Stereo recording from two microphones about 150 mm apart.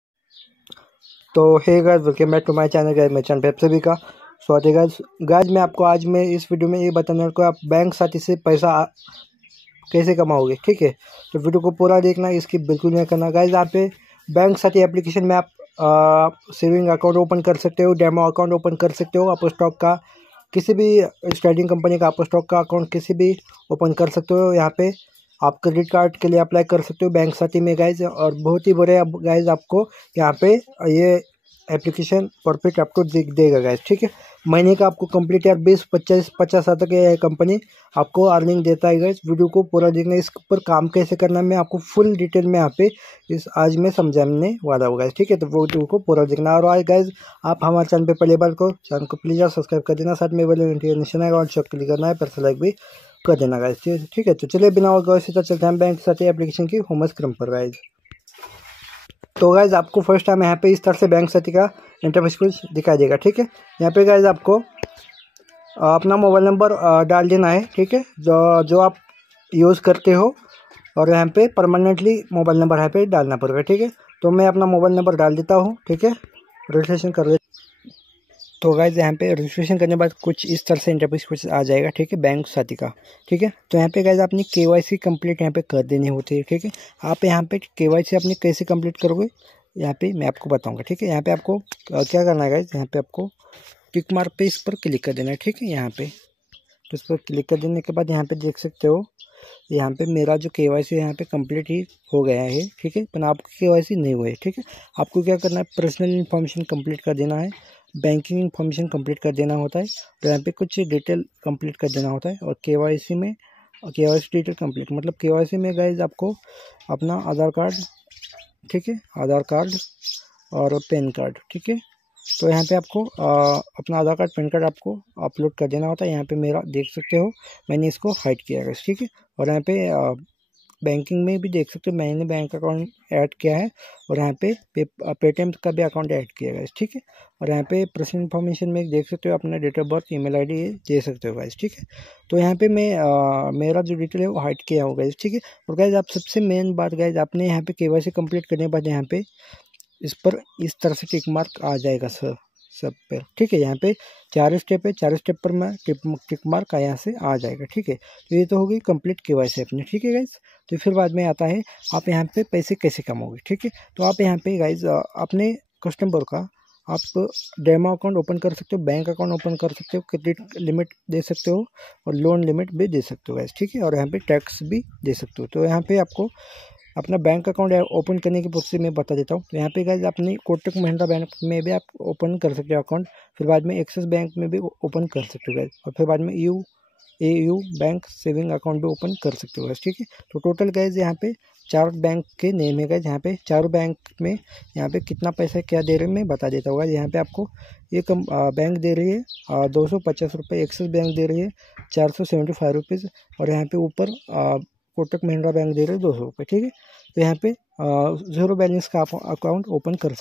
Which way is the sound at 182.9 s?
55° right (ahead or behind).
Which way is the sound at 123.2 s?
30° right (ahead or behind).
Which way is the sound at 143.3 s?
50° right (ahead or behind).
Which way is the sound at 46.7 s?
25° right (ahead or behind).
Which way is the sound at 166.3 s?
Centre (ahead or behind).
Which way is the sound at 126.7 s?
40° right (ahead or behind).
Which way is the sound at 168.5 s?
40° right (ahead or behind).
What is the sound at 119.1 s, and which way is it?
Speech, 65° right (ahead or behind).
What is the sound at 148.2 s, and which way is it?
Speech, 10° right (ahead or behind).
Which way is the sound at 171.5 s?
40° right (ahead or behind).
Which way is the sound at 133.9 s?
40° right (ahead or behind).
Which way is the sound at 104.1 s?
65° right (ahead or behind).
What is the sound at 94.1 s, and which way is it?
Speech, 35° right (ahead or behind).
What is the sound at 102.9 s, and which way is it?
Speech, 55° right (ahead or behind).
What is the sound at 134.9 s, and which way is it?
Speech, 60° right (ahead or behind).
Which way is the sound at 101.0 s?
55° right (ahead or behind).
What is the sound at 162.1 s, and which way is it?
Speech, 15° right (ahead or behind).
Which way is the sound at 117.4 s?
35° right (ahead or behind).